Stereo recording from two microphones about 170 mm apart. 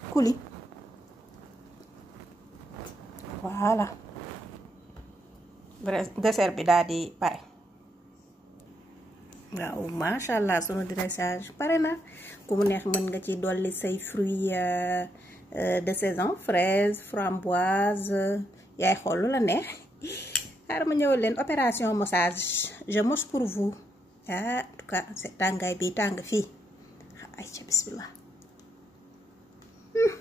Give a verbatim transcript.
coulis. Voilà dessert bi daal di pare. waaw macha allah sunu dressage pare na. ku mu neex mën nga ci dolli say fruits de saison, fraise, framboise, yaay xool lu la neex. xaaral ma ñëwal leen opération massage. Je mosse pour vous. ah en tout cas c'est tàngaay bi tàng fii. ay ca bismillah.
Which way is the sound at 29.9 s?
20° left (ahead or behind).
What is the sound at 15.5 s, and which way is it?
Speech, 10° left (ahead or behind).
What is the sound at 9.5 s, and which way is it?
Speech, 15° left (ahead or behind).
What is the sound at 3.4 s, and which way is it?
Speech, 15° left (ahead or behind).